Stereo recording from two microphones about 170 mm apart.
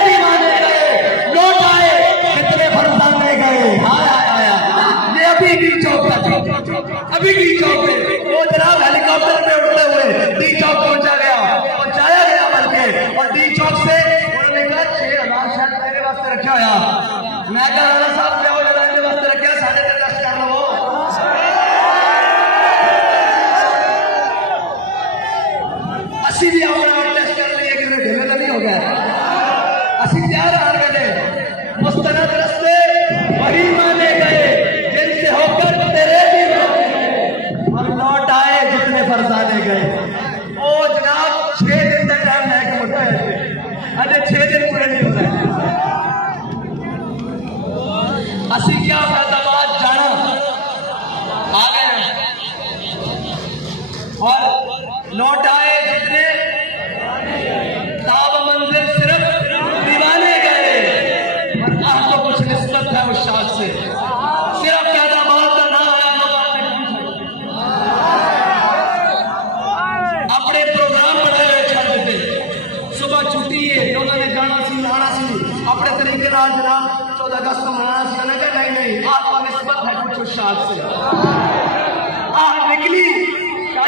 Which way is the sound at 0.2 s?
30° right (ahead or behind).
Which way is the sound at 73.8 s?
40° right (ahead or behind).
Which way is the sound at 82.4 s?
40° right (ahead or behind).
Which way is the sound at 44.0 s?
35° right (ahead or behind).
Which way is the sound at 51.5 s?
50° right (ahead or behind).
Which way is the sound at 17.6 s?
30° right (ahead or behind).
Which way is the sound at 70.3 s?
45° right (ahead or behind).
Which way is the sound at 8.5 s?
40° right (ahead or behind).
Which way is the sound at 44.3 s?
15° right (ahead or behind).